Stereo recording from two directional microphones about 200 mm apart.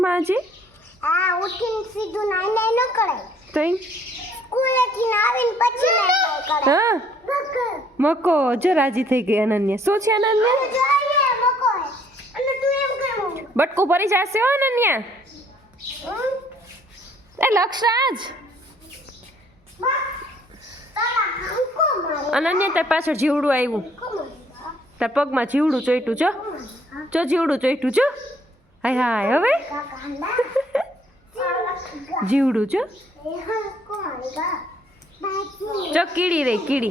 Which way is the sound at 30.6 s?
5° right (ahead or behind).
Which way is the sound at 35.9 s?
5° right (ahead or behind).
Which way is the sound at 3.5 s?
10° right (ahead or behind).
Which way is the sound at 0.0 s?
10° right (ahead or behind).